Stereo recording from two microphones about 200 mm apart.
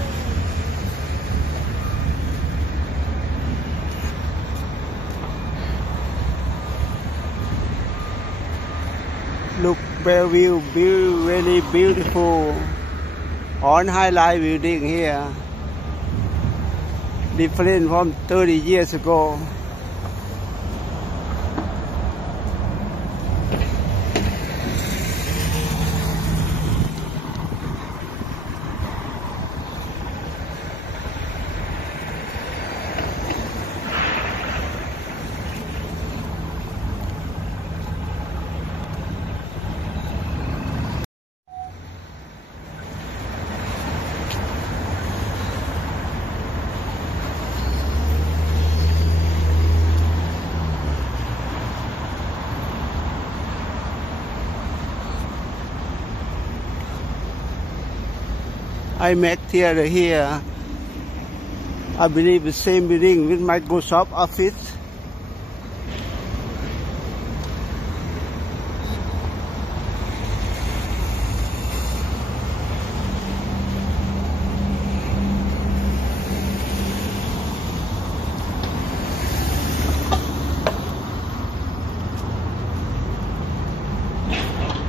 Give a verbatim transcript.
Look, very view, really beautiful. On Highlight building here, different from thirty years ago. IMAX theater here. I believe the same building with Microsoft office.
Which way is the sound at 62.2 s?
5° left (ahead or behind).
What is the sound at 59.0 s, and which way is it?
Speech, 5° right (ahead or behind).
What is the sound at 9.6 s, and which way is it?
Speech, 15° left (ahead or behind).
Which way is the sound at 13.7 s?
Centre (ahead or behind).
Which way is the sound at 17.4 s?
10° left (ahead or behind).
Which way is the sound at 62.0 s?
20° left (ahead or behind).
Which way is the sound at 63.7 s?
10° left (ahead or behind).